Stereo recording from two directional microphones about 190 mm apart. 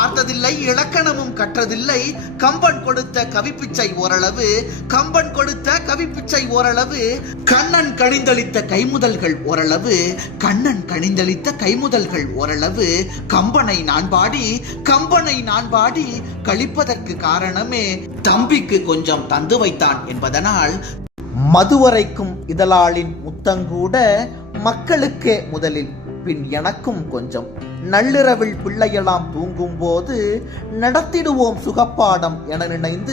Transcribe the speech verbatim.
பார்த்ததில்லை, இலக்கணமும் கற்றதில்லை. கம்பன் கொடுத்த கவிப்பிச்சை ஓரளவு, கம்பன் கொடுத்த கவிப்பிச்சை ஓரளவு, கண்ணன் கணிந்தளித்த கைமுதல்கள் ஓரளவு, கண்ணன் கணிந்தளித்த கைமுதல்கள் ஓரளவு. கம்பனை நான் பாடி கம்பனை நான் பாடி கழிப்பதற்கு காரணமே தம்பிக்கு கொஞ்சம் தந்து வைத்தான் என்பதனால். மதுவரைக்கும் இதழாளின் முத்தங்கூட மக்களுக்கே முதலில், பின் எனக்கும் கொஞ்சம். நள்ளிரவில் பிள்ளையெல்லாம் தூங்கும் போது நடத்திடுவோம் சுகப்பாடம் என நினைந்து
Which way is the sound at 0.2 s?
50° left (ahead or behind).